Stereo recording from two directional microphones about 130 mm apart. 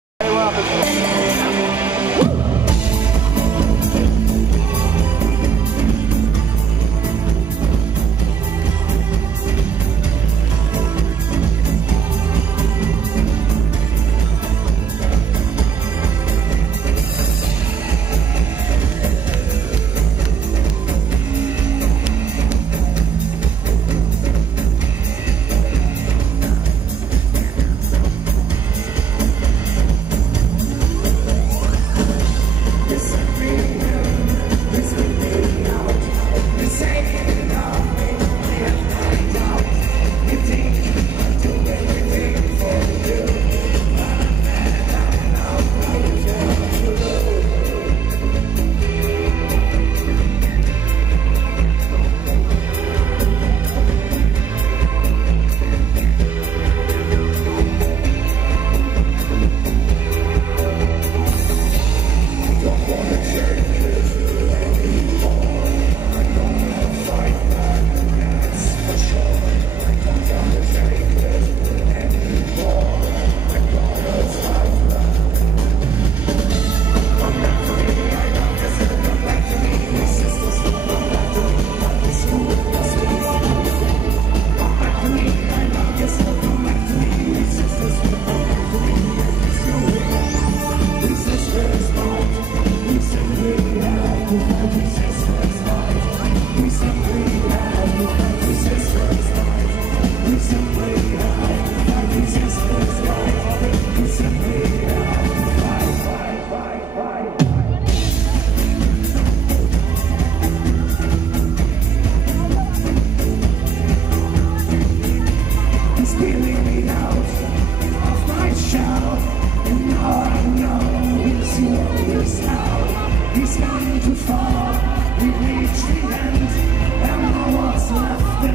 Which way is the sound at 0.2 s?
10° right (ahead or behind).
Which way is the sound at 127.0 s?
15° right (ahead or behind).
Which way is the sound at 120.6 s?
25° right (ahead or behind).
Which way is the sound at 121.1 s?
10° right (ahead or behind).